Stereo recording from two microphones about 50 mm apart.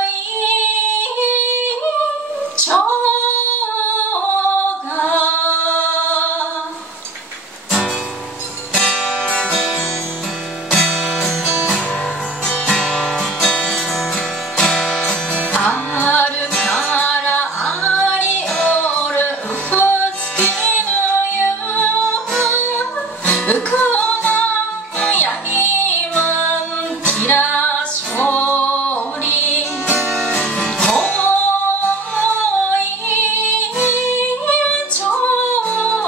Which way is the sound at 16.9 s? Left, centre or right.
Left.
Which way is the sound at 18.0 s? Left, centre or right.
Left.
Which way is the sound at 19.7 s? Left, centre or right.
Left.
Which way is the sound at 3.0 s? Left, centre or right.
Left.